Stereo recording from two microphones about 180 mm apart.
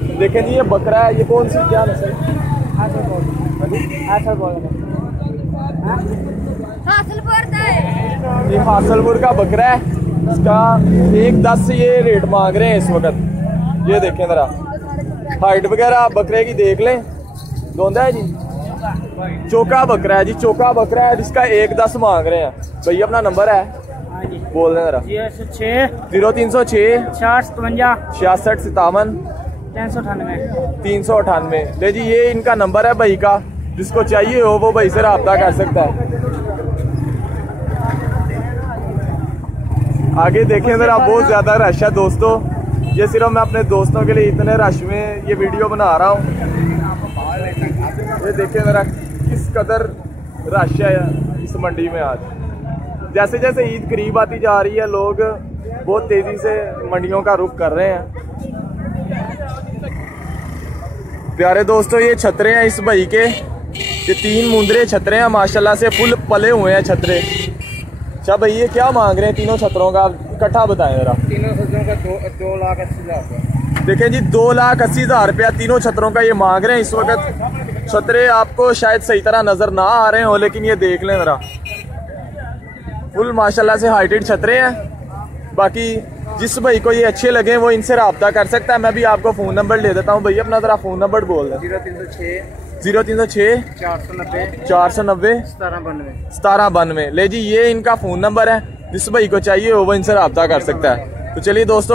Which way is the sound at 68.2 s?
20° right (ahead or behind).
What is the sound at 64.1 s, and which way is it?
Speech, 20° left (ahead or behind).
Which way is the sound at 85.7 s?
20° right (ahead or behind).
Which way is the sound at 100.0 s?
15° left (ahead or behind).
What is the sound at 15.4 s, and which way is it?
Speech, centre (ahead or behind).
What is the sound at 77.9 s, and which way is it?
Speech, centre (ahead or behind).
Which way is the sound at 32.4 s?
5° left (ahead or behind).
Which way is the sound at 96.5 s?
15° left (ahead or behind).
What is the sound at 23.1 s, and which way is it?
A man's voice, centre (ahead or behind).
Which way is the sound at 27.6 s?
15° right (ahead or behind).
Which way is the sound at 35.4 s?
25° left (ahead or behind).